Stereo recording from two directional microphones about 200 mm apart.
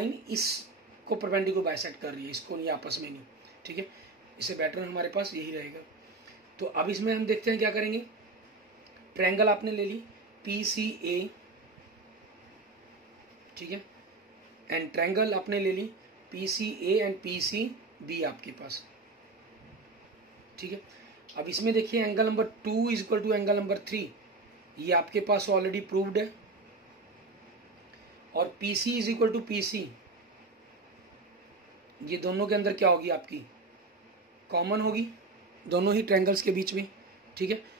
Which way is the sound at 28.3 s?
55° right (ahead or behind).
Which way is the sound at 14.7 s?
55° right (ahead or behind).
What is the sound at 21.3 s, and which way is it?
Speech, 55° right (ahead or behind).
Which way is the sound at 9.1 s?
50° right (ahead or behind).